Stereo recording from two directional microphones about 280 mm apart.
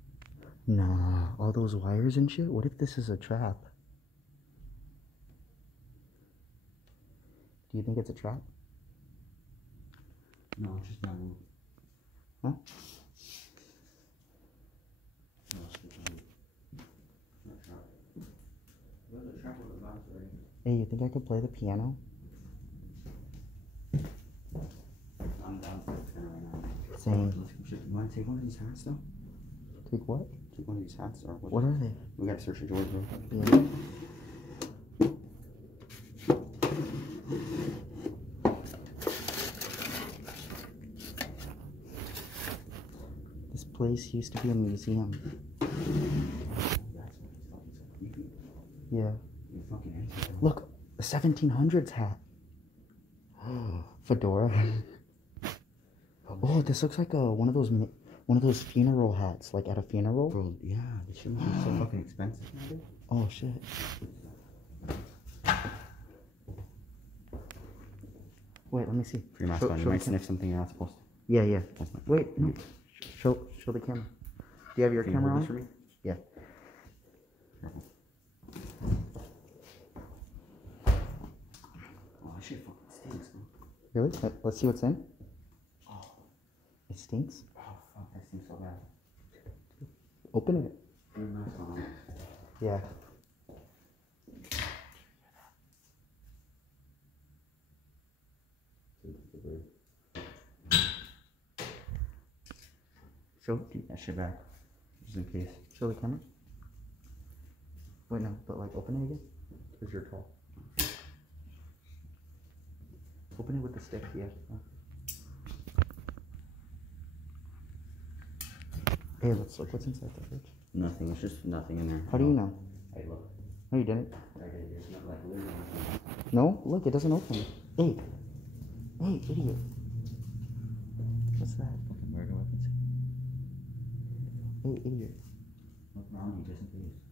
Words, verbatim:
Nah, all those wires and shit? What if this is a trap? Do you think it's a trap? No, it's just download. Huh? No, it's just download. Not a trap. There's a trap on the box already. Hey, you think I could play the piano? I'm down for the piano right now. Same. You want to take one of these hats though? Take what? Take one of these hats or what? What are they? We gotta search your wardrobe. Yeah. This place used to be a museum. Yeah. Look, a seventeen hundreds hat. Fedora. Oh, this looks like a one of those one of those funeral hats, like at a funeral. Bro, yeah, this shit must be so fucking expensive. Oh shit. Wait, let me see. For your mask on, you might sniff something you're not supposed to. Yeah, yeah. That's not Wait, no. Show, show the camera. Do you have your Can camera you on? For me? Yeah. Careful. Oh, that shit fucking stinks, bro. Really? Let's see what's in. Oh, it stinks. Oh fuck, that stinks so bad. Open it. Yeah. Show keep that shit back, just in case. Show the camera. Wait, no, but like open it again. Because you're tall. Open it with the stick, yeah. Hey, let's look what's inside the fridge. Nothing, it's just nothing in there. How do you know? I look. No, you didn't. I did. There's not like lid. No, look, it doesn't open. Hey, hey, idiot. What's that? Fucking murder weapons. Hey, idiot. Look around you just in case.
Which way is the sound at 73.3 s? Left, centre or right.
Centre.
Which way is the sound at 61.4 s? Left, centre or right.
Left.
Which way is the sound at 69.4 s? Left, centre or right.
Centre.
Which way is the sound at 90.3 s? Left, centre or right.
Centre.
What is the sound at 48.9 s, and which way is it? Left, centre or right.
Speech, centre.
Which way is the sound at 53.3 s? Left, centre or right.
Left.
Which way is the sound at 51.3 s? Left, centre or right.
Centre.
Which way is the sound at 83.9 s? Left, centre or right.
Centre.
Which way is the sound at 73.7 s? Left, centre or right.
Centre.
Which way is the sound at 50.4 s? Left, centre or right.
Centre.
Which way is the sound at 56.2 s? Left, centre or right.
Centre.